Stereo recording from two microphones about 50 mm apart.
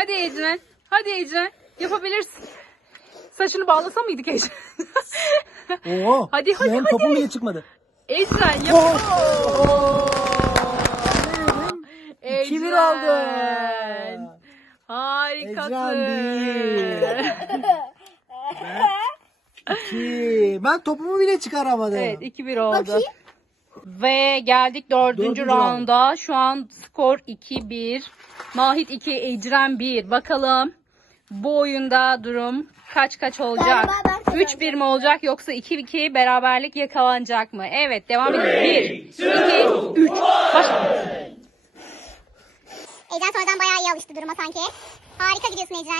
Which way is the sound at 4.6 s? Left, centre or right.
Left.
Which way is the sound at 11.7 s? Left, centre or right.
Left.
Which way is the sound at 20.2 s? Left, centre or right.
Centre.